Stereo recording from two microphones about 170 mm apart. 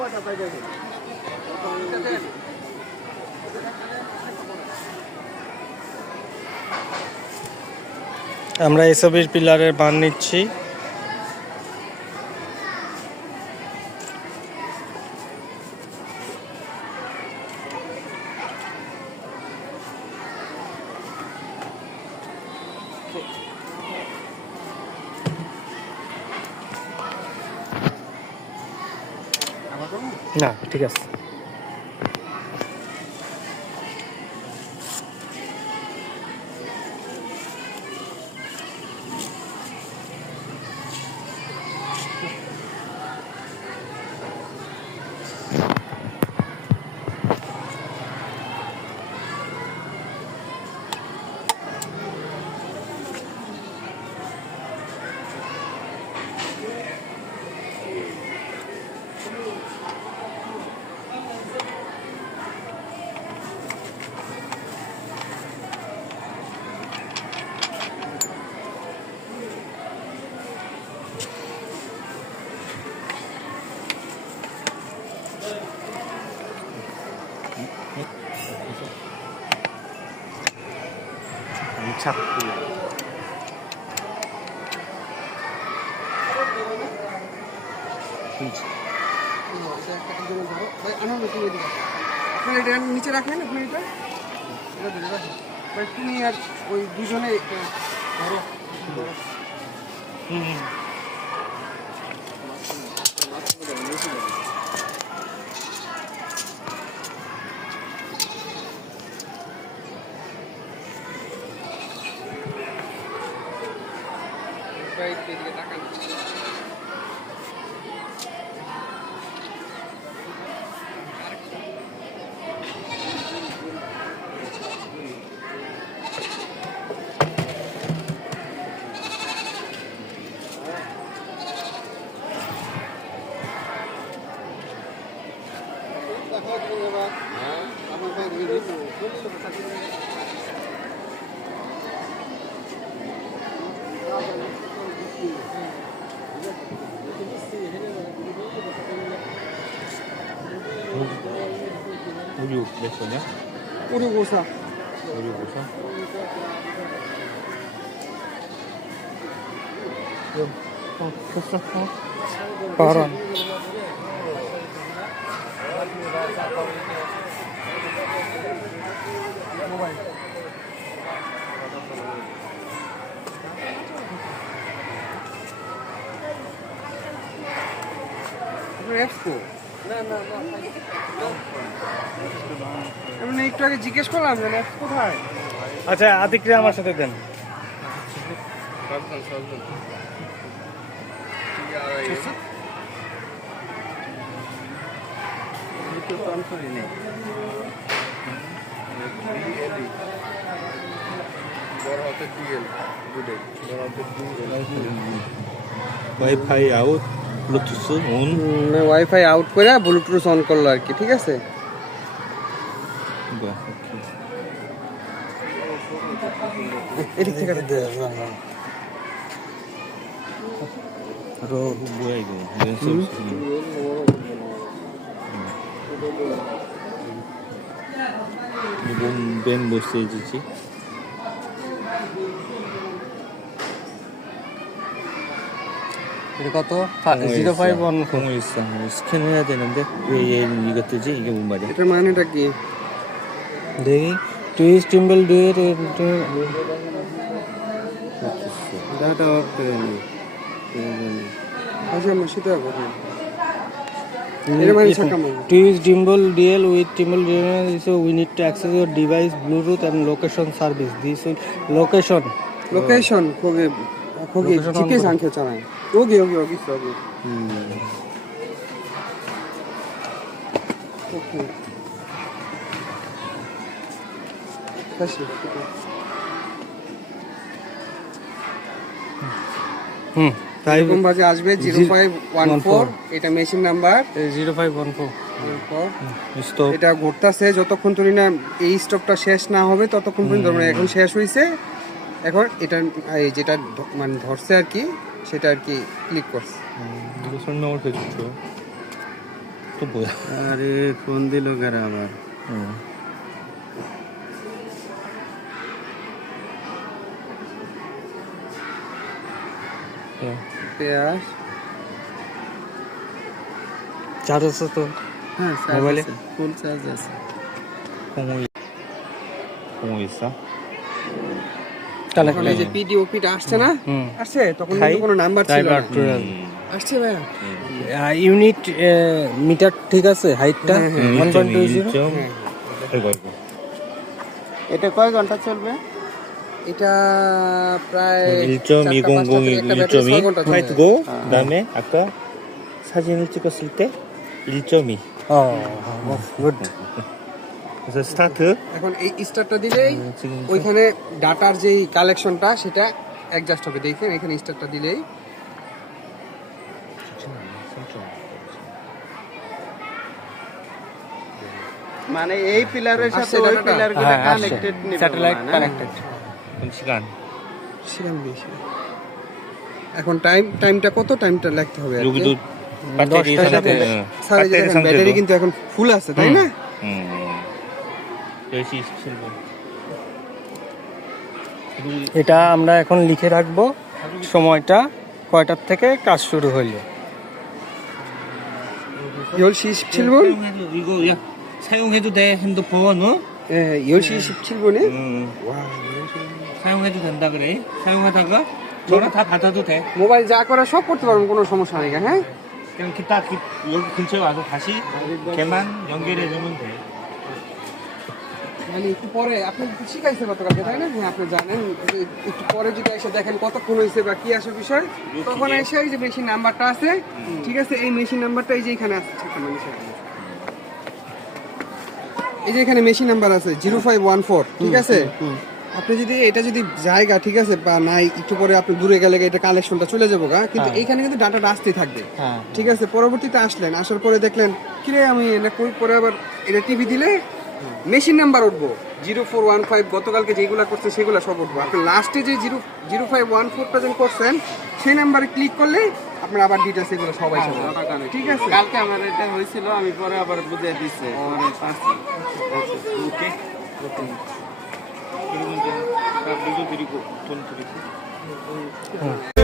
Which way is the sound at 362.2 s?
5° left (ahead or behind).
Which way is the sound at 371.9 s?
25° right (ahead or behind).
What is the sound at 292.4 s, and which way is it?
Speech, 45° right (ahead or behind).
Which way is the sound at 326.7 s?
50° right (ahead or behind).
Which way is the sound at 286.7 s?
50° right (ahead or behind).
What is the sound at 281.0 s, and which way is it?
Speech, 45° right (ahead or behind).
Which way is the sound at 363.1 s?
20° left (ahead or behind).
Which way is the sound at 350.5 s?
50° right (ahead or behind).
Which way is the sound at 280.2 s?
Centre (ahead or behind).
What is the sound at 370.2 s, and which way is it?
Speech, 40° right (ahead or behind).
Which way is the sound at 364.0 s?
10° left (ahead or behind).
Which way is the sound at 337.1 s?
70° right (ahead or behind).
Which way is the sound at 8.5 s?
Centre (ahead or behind).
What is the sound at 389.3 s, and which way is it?
Speech, 50° right (ahead or behind).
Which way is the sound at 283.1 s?
50° right (ahead or behind).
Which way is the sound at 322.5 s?
35° right (ahead or behind).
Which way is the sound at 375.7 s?
40° right (ahead or behind).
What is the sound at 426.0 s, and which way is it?
Speech, 50° right (ahead or behind).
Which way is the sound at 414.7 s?
Centre (ahead or behind).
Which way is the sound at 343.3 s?
50° right (ahead or behind).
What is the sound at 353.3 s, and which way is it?
Speech, 20° left (ahead or behind).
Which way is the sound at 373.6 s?
25° right (ahead or behind).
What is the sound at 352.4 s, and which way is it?
Speech, 30° right (ahead or behind).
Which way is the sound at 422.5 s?
35° right (ahead or behind).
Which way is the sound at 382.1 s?
10° right (ahead or behind).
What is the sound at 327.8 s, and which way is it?
Speech, centre (ahead or behind).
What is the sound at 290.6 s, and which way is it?
Speech, 90° right.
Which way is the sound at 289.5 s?
45° right (ahead or behind).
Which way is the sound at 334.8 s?
10° right (ahead or behind).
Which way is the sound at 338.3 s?
60° right (ahead or behind).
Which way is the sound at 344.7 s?
50° right (ahead or behind).